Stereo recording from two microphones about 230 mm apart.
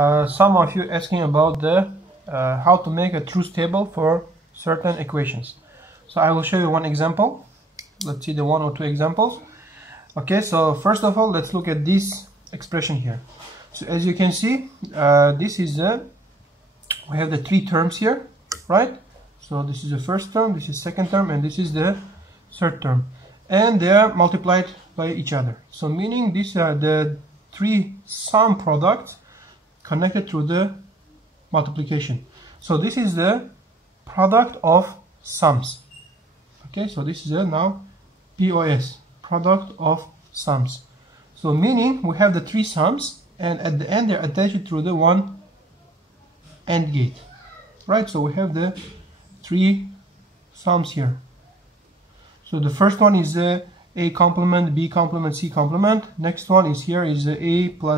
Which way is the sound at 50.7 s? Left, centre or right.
Centre.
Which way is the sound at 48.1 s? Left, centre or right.
Centre.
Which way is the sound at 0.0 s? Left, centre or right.
Centre.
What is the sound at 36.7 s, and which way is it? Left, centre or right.
Speech, right.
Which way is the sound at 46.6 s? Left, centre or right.
Centre.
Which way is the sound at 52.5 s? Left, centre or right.
Centre.